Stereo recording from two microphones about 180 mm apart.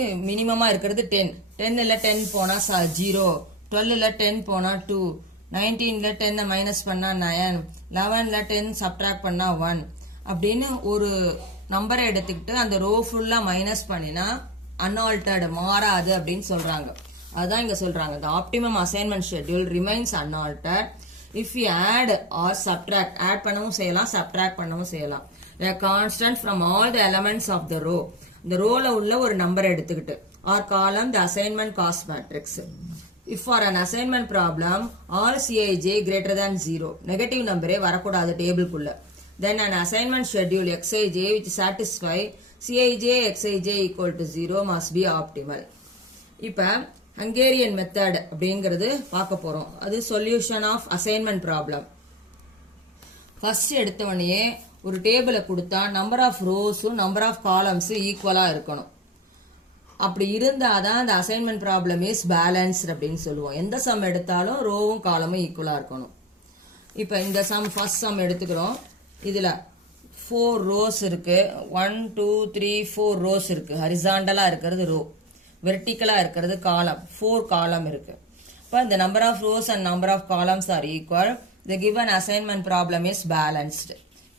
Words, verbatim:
மினிமமா இருக்கிறது ten. டென்ல ten போனா zero, டுவெல்ல ten போனா டூ, நைன்டீன்ல டென் மைனஸ் பண்ணா நைன், லெவன்ல டென் சப்ட்ராக்ட் பண்ணா ஒன் அப்படின்னு ஒரு நம்பரை எடுத்துக்கிட்டு அந்த ரோ ஃபுல்லா மைனஸ் பண்ணினா அன்ஆல்டர்டு மாறாது அப்படின்னு சொல்றாங்க. அதான் இங்க சொல்றாங்க the optimum assignment schedule remains unaltered if we add or subtract. Add பண்ணவும் செய்யலாம், சப்ட்ராக்ட் பண்ணவும் செய்யலாம். a constant from all the elements of the row. இந்த ரோல உள்ள ஒரு நம்பர் எடுத்துக்கிட்டு or column the assignment cost matrix. if for an assignment problem all Cij greater than zero, negative நம்பரே வரக்கூடாது டேபிள்குள்ள, then an assignment schedule Xij which satisfy Cij Xij equal to zero must be optimal. இப்ப Hungarian method அப்படிங்கிறது பார்க்க போறோம். அது solution of assignment problem. First எடுத்தவனையே ஒரு டேபிளை கொடுத்தா number of ரோஸும் number of columns ஈக்குவலா இருக்கணும். அப்படி இருந்தாதான் அந்த அசைன்மெண்ட் ப்ராப்ளம் இஸ் பேலன்ஸ்ட் அப்படின்னு சொல்லுவோம். எந்த சம் எடுத்தாலும் ரோவும் காலமும் ஈக்குவலா இருக்கணும். இப்ப இந்த சம் ஃபர்ஸ்ட் சம் எடுத்துக்கிறோம். இதுல ஃபோர் ரோஸ் இருக்கு, one two three four rose இருக்கு. ஹரிசாண்டலா இருக்கிறது ரோ, வெர்டிகலா இருக்கிறது காலம். ஃபோர் காலம் இருக்கு. இப்போ இந்த number of rose and number of columns R equal. The given assignment problem is balanced.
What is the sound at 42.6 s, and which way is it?
Speech, 45° right (ahead or behind).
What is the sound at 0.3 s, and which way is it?
Speech, 45° right (ahead or behind).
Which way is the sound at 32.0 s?
45° right (ahead or behind).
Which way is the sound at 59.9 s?
50° right (ahead or behind).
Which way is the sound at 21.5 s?
45° right (ahead or behind).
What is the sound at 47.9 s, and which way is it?
Speech, 40° right (ahead or behind).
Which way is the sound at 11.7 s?
50° right (ahead or behind).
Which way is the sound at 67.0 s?
55° right (ahead or behind).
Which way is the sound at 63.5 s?
55° right (ahead or behind).